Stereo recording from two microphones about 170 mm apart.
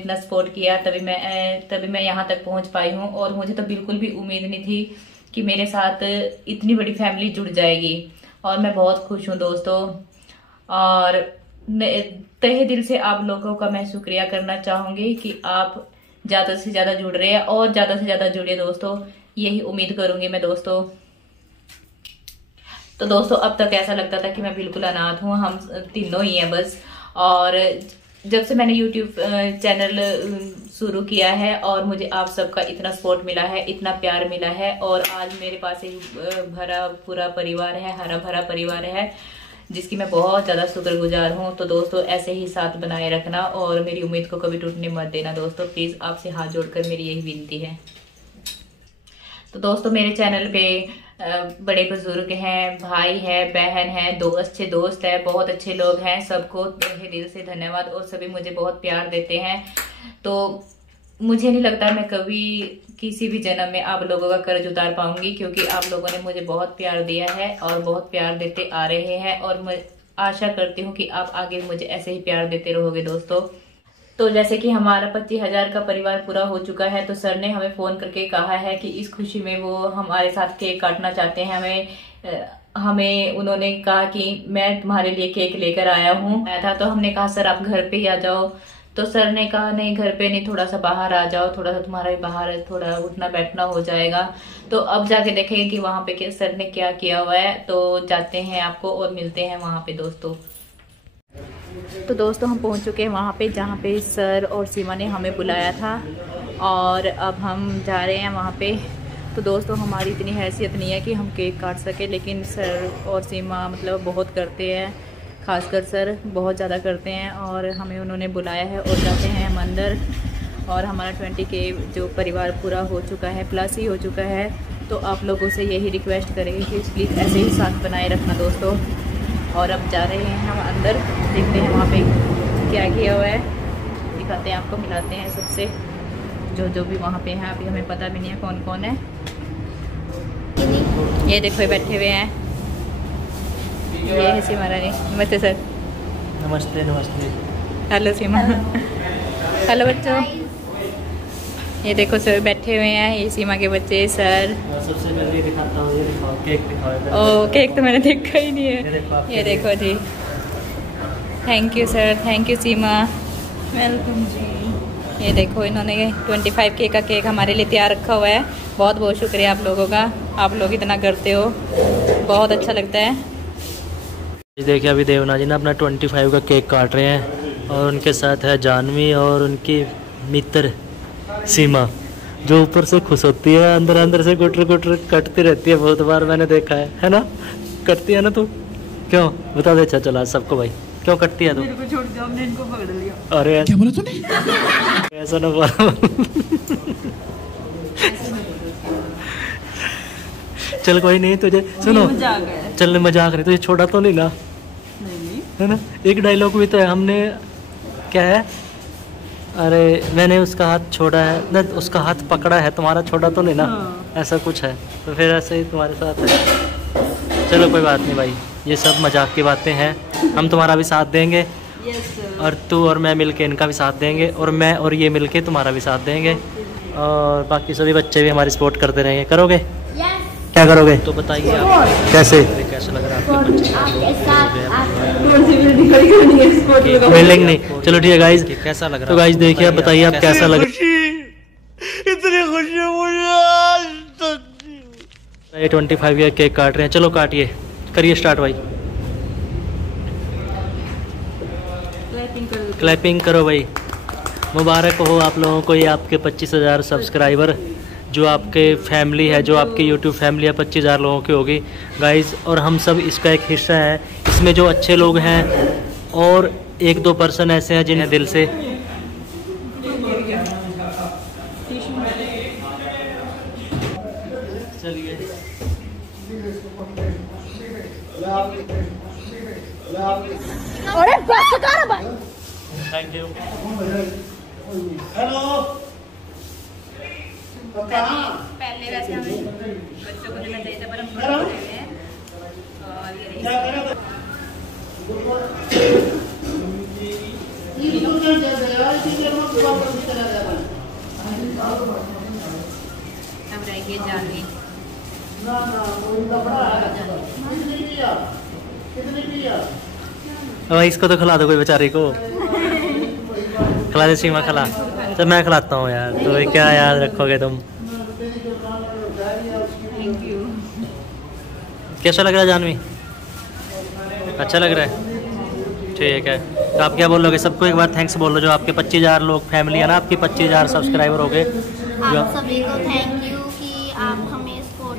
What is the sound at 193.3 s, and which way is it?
Speech, 10° right (ahead or behind).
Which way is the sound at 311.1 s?
55° left (ahead or behind).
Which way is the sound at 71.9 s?
10° right (ahead or behind).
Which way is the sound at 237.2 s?
5° right (ahead or behind).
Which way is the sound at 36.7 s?
10° right (ahead or behind).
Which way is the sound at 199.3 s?
Centre (ahead or behind).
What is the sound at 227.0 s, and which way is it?
A man's voice, 20° right (ahead or behind).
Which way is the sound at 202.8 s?
Centre (ahead or behind).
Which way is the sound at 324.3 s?
5° right (ahead or behind).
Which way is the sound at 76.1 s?
35° right (ahead or behind).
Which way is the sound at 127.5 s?
Centre (ahead or behind).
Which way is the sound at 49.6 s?
10° right (ahead or behind).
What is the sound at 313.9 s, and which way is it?
A man's voice, centre (ahead or behind).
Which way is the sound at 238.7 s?
Centre (ahead or behind).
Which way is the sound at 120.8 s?
Centre (ahead or behind).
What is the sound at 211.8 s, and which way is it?
Speech, centre (ahead or behind).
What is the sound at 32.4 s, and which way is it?
Speech, 10° right (ahead or behind).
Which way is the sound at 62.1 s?
10° right (ahead or behind).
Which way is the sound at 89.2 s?
15° right (ahead or behind).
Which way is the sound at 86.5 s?
10° right (ahead or behind).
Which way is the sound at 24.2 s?
10° right (ahead or behind).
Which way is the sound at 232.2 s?
20° right (ahead or behind).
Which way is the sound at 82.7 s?
35° right (ahead or behind).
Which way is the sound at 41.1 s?
10° right (ahead or behind).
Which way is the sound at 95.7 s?
10° right (ahead or behind).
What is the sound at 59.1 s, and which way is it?
Speech, 10° right (ahead or behind).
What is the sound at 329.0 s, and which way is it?
Speech, 40° left (ahead or behind).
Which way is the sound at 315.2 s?
10° right (ahead or behind).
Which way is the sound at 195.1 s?
5° right (ahead or behind).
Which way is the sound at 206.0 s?
Centre (ahead or behind).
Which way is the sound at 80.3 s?
35° right (ahead or behind).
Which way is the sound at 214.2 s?
5° right (ahead or behind).